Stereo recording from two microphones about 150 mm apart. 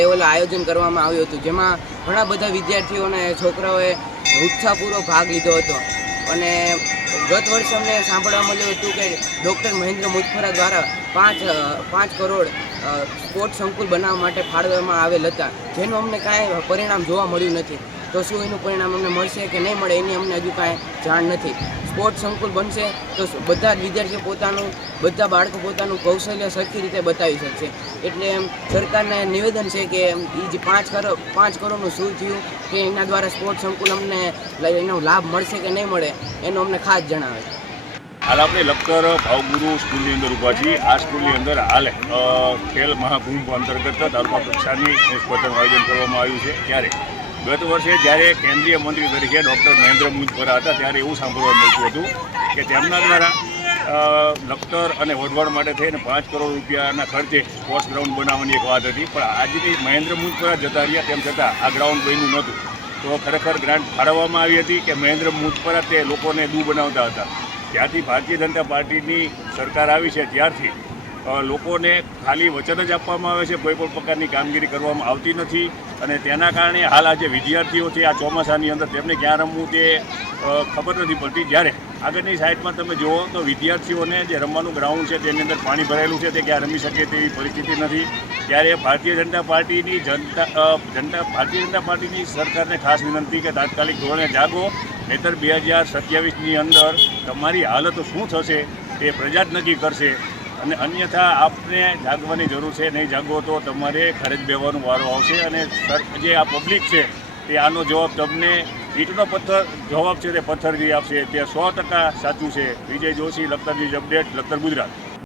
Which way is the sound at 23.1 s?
35° right (ahead or behind).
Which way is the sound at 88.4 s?
35° right (ahead or behind).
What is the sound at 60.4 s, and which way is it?
Speech, 30° right (ahead or behind).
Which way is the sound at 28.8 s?
35° right (ahead or behind).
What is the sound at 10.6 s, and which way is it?
Speech, 35° right (ahead or behind).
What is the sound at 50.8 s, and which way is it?
Speech, 30° right (ahead or behind).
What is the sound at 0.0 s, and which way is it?
Speech, 35° right (ahead or behind).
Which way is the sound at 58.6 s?
35° right (ahead or behind).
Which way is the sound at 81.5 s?
35° right (ahead or behind).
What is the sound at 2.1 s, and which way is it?
Speech, 40° right (ahead or behind).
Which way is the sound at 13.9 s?
35° right (ahead or behind).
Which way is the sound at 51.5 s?
45° right (ahead or behind).